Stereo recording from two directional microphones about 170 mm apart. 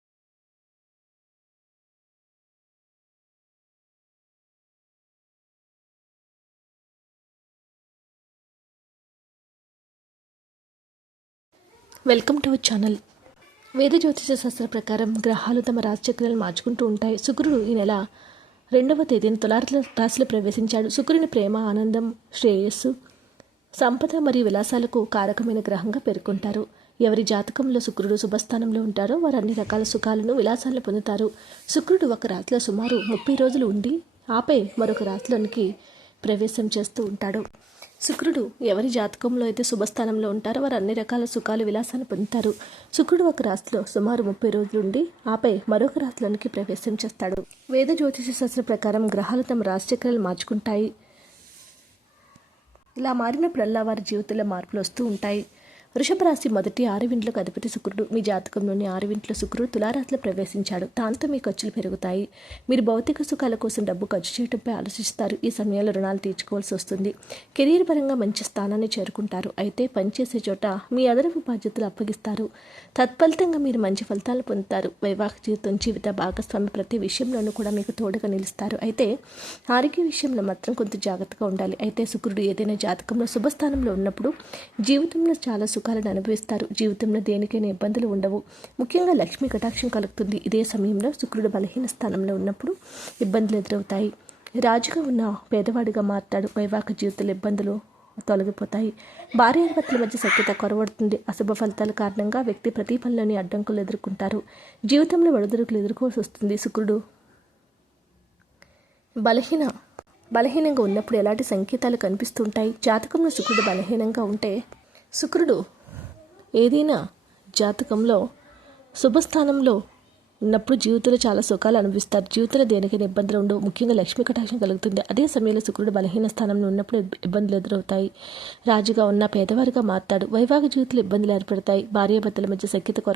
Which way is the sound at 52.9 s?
15° right (ahead or behind).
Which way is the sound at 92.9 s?
Centre (ahead or behind).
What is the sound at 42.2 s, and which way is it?
A woman's voice, 30° right (ahead or behind).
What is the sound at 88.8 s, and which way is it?
Speech, 15° right (ahead or behind).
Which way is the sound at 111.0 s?
15° right (ahead or behind).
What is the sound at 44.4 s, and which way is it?
Speech, 25° right (ahead or behind).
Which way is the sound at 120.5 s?
30° right (ahead or behind).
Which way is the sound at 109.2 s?
20° right (ahead or behind).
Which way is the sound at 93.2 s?
10° right (ahead or behind).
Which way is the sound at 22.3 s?
30° right (ahead or behind).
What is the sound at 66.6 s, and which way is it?
A woman's voice, centre (ahead or behind).